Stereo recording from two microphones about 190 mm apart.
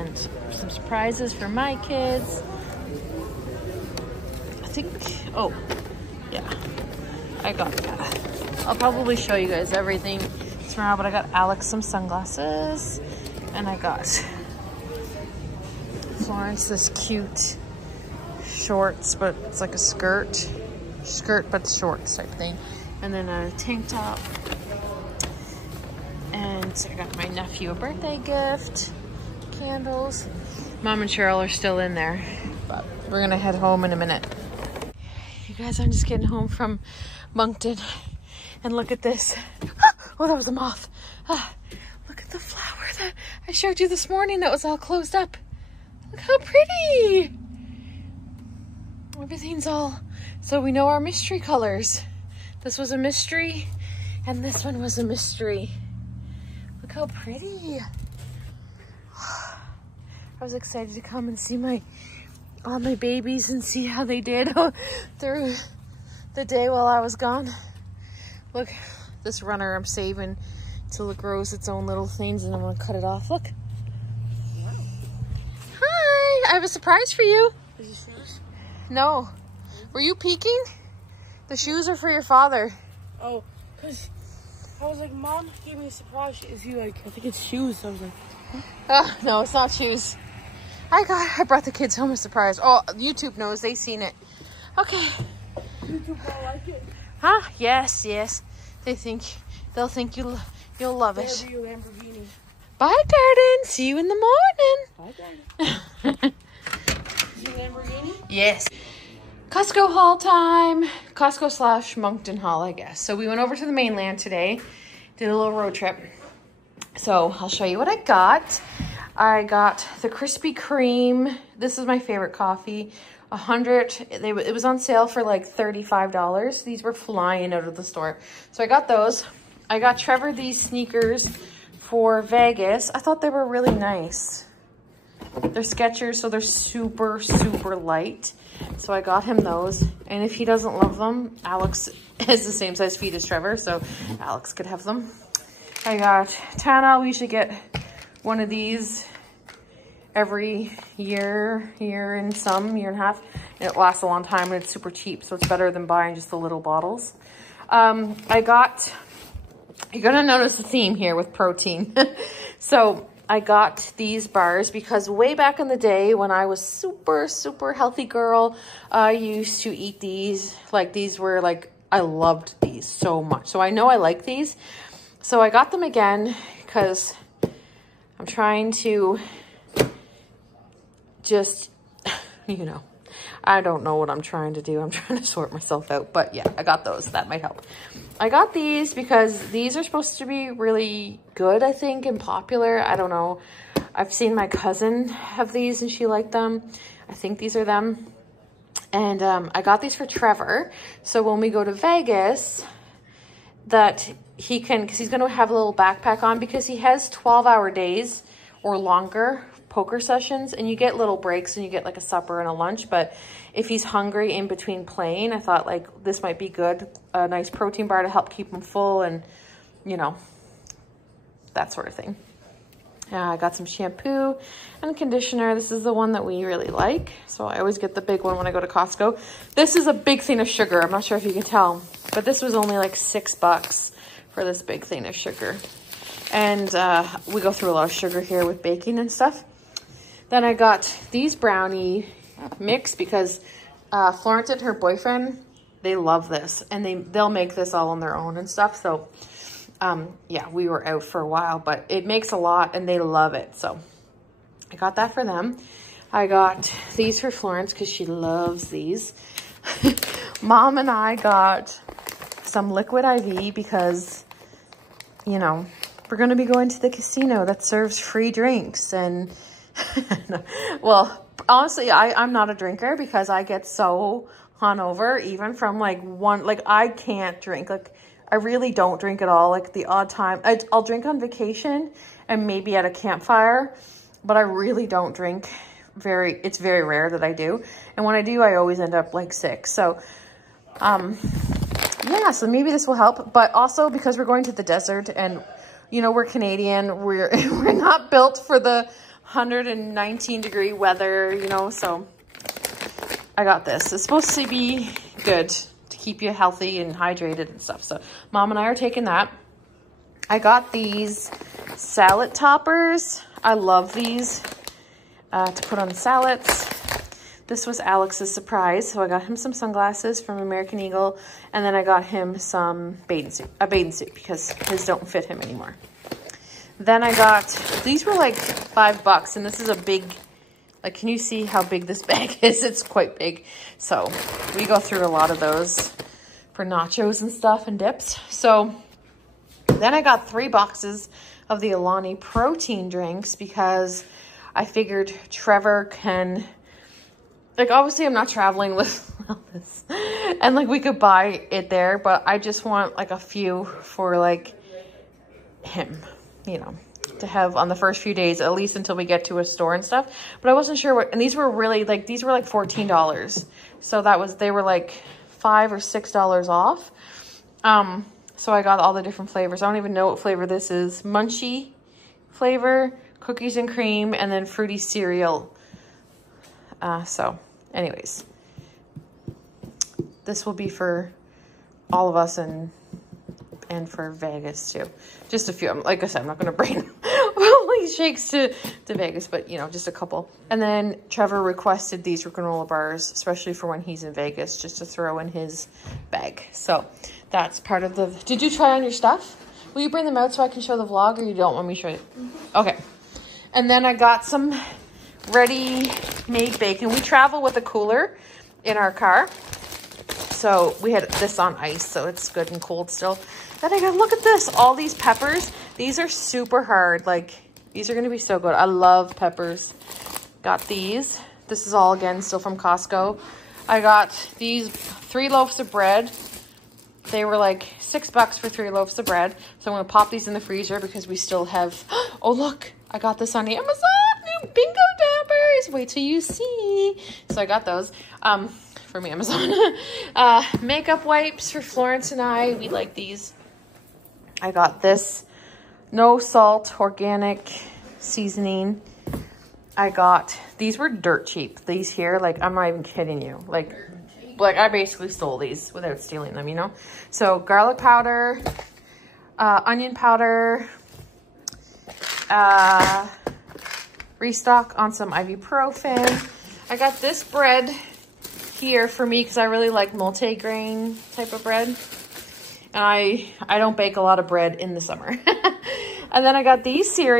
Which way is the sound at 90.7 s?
20° right (ahead or behind).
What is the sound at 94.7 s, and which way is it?
Speech, 25° right (ahead or behind).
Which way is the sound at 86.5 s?
60° right (ahead or behind).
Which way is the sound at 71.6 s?
15° right (ahead or behind).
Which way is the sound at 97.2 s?
10° right (ahead or behind).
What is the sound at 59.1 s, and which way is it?
Gasp, 15° right (ahead or behind).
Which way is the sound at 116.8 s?
5° right (ahead or behind).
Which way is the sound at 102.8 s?
Centre (ahead or behind).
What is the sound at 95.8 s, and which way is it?
Music, 15° right (ahead or behind).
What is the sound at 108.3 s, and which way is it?
A woman's voice, centre (ahead or behind).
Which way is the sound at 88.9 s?
20° right (ahead or behind).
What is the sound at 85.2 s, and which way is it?
Speech, 35° right (ahead or behind).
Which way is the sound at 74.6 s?
40° right (ahead or behind).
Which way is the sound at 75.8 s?
20° right (ahead or behind).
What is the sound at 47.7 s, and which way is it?
Vehicle, 10° right (ahead or behind).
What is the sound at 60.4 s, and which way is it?
A woman's voice, 10° right (ahead or behind).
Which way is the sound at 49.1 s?
5° right (ahead or behind).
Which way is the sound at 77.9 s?
15° right (ahead or behind).